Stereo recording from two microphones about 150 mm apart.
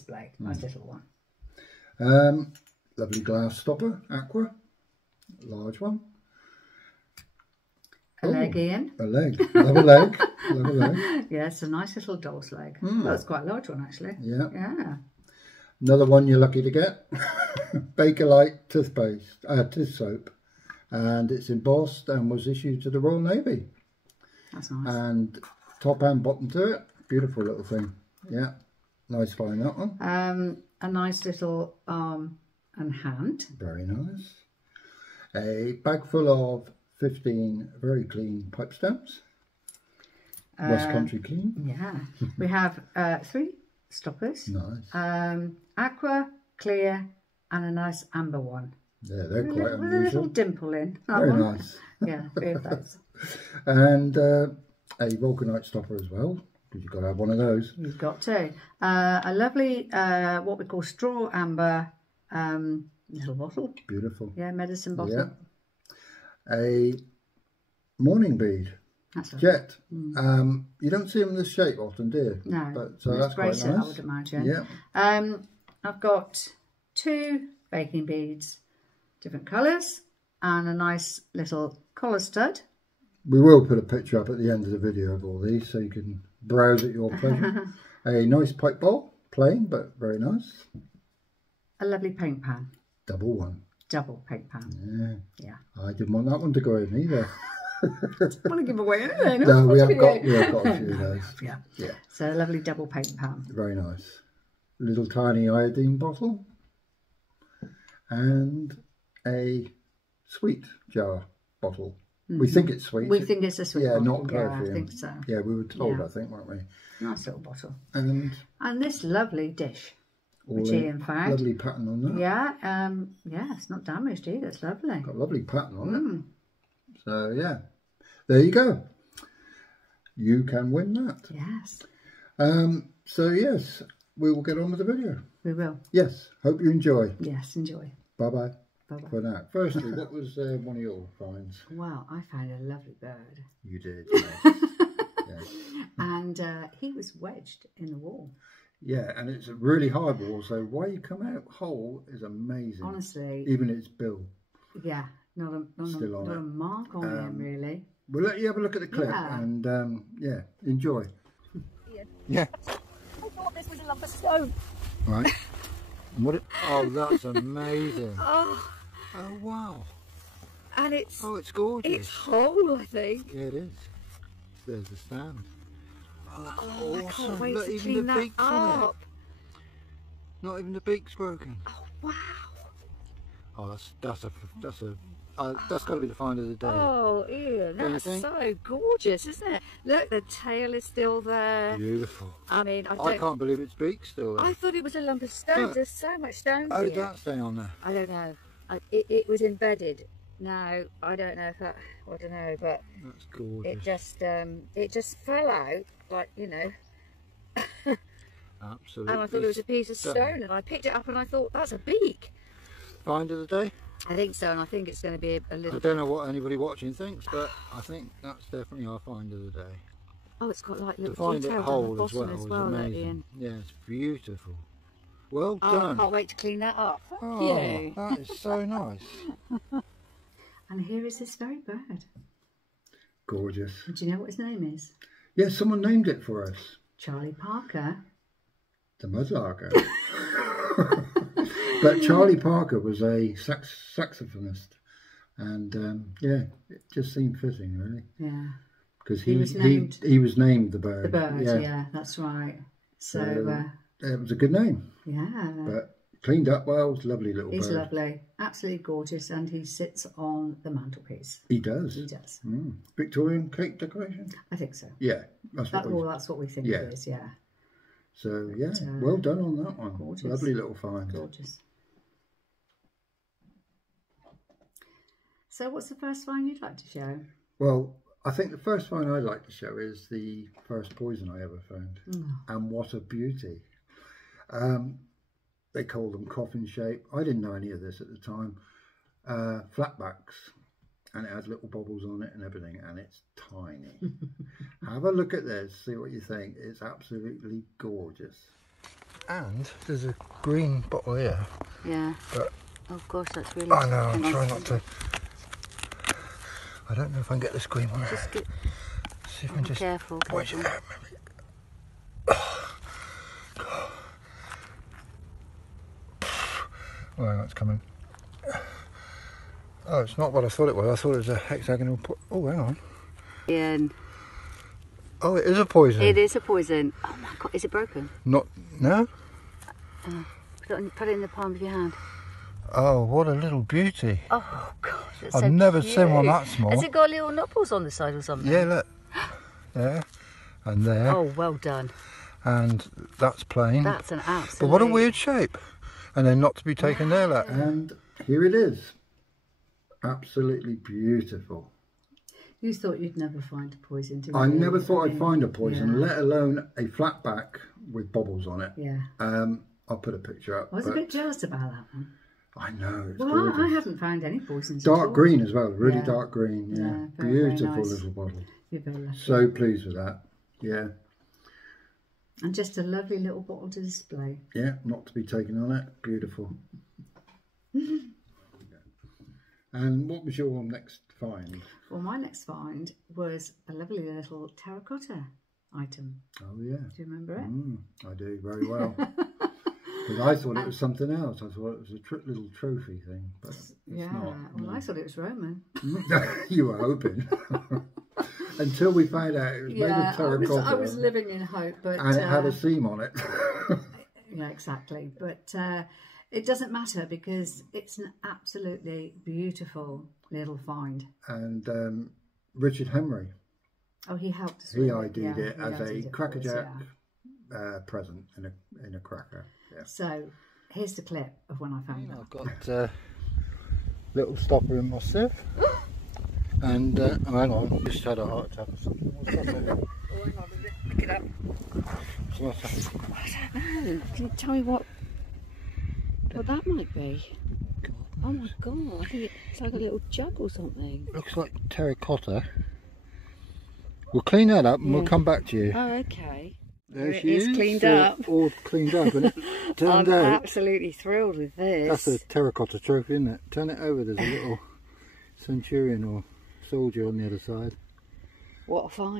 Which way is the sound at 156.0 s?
Centre (ahead or behind).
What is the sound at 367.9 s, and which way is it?
Speech, 5° left (ahead or behind).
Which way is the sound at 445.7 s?
45° left (ahead or behind).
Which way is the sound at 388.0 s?
5° left (ahead or behind).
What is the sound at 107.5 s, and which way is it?
Speech, 20° left (ahead or behind).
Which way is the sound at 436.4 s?
35° left (ahead or behind).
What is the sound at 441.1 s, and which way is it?
Speech, 10° right (ahead or behind).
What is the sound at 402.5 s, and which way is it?
Speech, 10° left (ahead or behind).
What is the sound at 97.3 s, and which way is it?
Speech, 15° left (ahead or behind).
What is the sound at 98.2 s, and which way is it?
Speech, centre (ahead or behind).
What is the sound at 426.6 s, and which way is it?
Speech, centre (ahead or behind).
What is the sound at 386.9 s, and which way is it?
Speech, 15° right (ahead or behind).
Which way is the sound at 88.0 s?
15° left (ahead or behind).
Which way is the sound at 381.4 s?
20° right (ahead or behind).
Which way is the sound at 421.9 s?
Centre (ahead or behind).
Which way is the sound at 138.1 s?
20° left (ahead or behind).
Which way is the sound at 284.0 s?
5° left (ahead or behind).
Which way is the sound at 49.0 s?
15° left (ahead or behind).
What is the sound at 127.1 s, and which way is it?
A man's voice, 20° left (ahead or behind).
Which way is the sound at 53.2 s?
20° left (ahead or behind).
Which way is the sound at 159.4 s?
10° left (ahead or behind).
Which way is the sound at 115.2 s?
15° left (ahead or behind).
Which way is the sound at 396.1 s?
10° left (ahead or behind).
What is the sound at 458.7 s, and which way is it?
Speech, 55° right (ahead or behind).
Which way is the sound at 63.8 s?
20° left (ahead or behind).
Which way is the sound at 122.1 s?
5° right (ahead or behind).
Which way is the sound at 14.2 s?
20° left (ahead or behind).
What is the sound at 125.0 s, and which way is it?
Speech, 20° left (ahead or behind).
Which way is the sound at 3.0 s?
20° left (ahead or behind).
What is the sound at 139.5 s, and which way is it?
Speech, 5° left (ahead or behind).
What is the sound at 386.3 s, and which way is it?
Speech, 5° left (ahead or behind).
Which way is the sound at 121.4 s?
20° left (ahead or behind).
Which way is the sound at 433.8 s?
20° left (ahead or behind).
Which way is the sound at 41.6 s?
5° right (ahead or behind).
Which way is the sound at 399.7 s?
20° right (ahead or behind).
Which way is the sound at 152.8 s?
20° right (ahead or behind).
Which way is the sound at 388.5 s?
15° right (ahead or behind).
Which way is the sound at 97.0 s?
5° right (ahead or behind).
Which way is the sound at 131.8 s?
20° left (ahead or behind).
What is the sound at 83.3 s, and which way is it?
Speech, 20° left (ahead or behind).